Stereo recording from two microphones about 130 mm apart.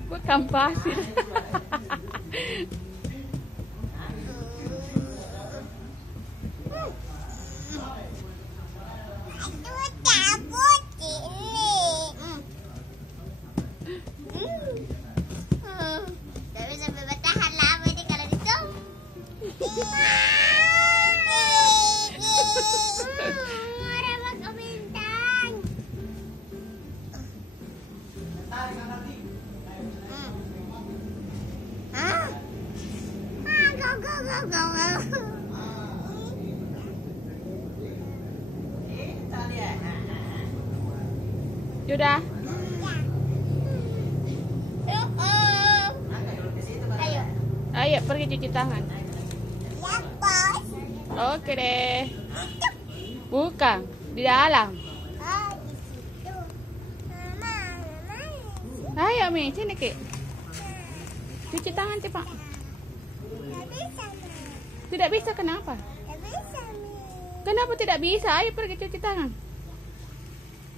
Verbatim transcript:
Bukan pasir. Tapi sampai bertahan lama ini kalau gitu. Ada makan bintang. Ah, go go go go go. Sudah. Ayo pergi cuci tangan. Ya, Bos. Oke deh. Bukan, di dalam. Oh, di situ. Mama, mama. Ayo, Mi, sini, Ki. Cuci tangan cepat. Tidak bisa, Mi. Tidak bisa kenapa? Tidak bisa, Mi. Kenapa tidak bisa? Ayo pergi cuci tangan.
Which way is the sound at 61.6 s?
15° right (ahead or behind).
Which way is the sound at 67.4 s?
15° right (ahead or behind).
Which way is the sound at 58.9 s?
Centre (ahead or behind).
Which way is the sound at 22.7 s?
25° right (ahead or behind).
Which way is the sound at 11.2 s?
35° right (ahead or behind).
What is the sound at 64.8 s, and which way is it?
A woman's voice, 15° right (ahead or behind).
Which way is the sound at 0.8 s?
10° left (ahead or behind).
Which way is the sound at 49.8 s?
25° right (ahead or behind).